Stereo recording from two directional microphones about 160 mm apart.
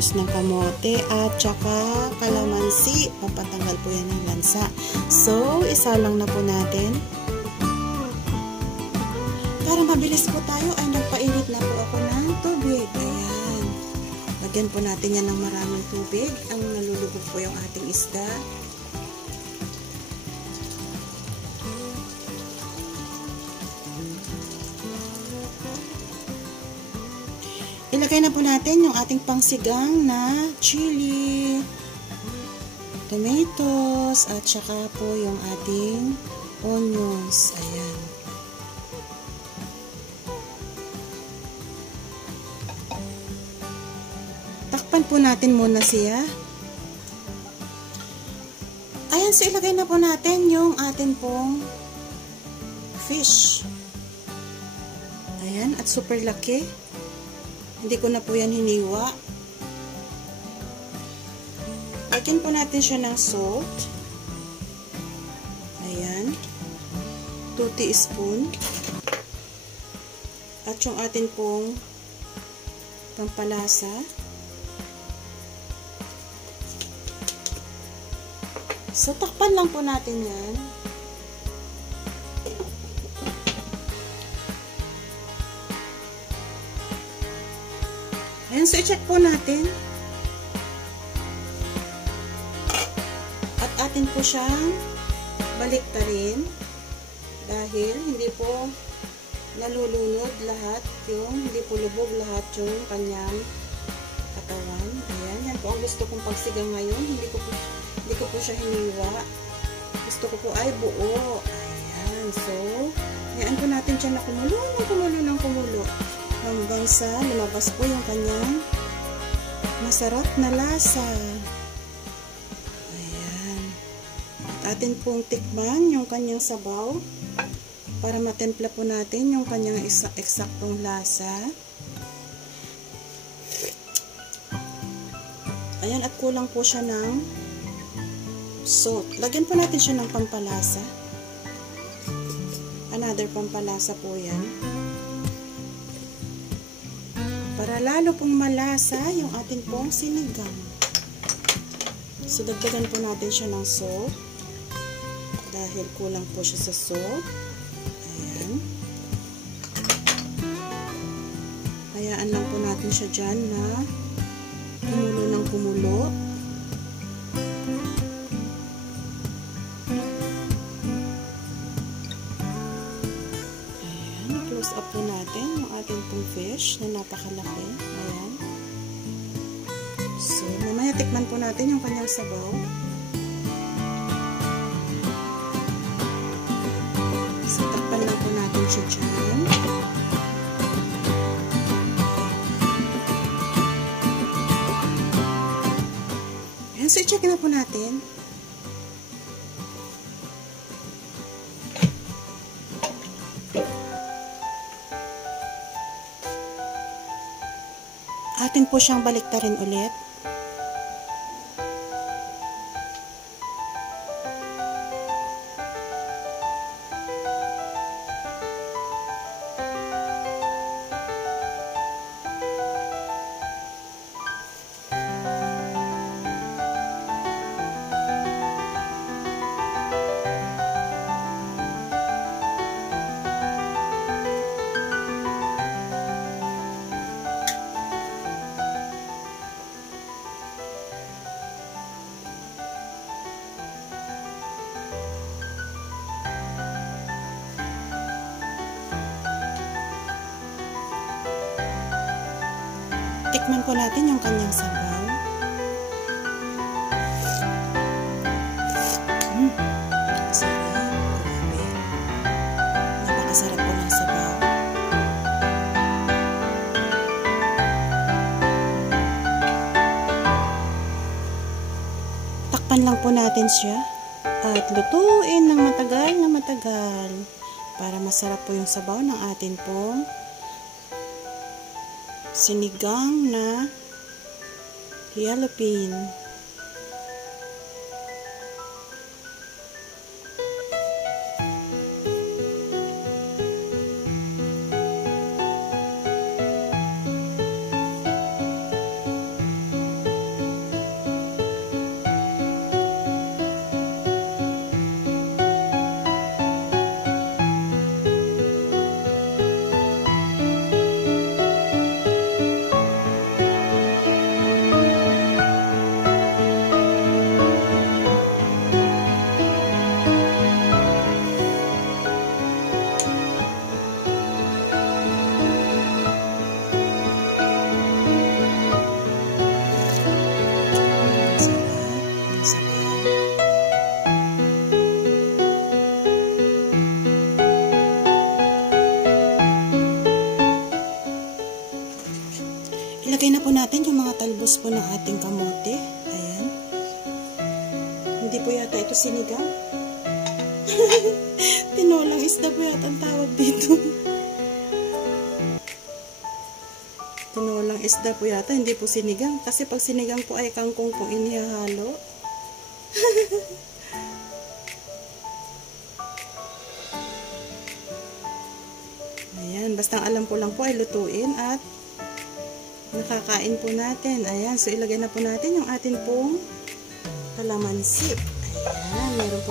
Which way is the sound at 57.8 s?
55° right (ahead or behind).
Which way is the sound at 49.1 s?
20° right (ahead or behind).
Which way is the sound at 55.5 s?
60° right (ahead or behind).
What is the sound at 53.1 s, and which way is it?
A woman's voice, 25° right (ahead or behind).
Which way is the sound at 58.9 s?
40° right (ahead or behind).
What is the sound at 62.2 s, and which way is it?
A woman's voice, 40° right (ahead or behind).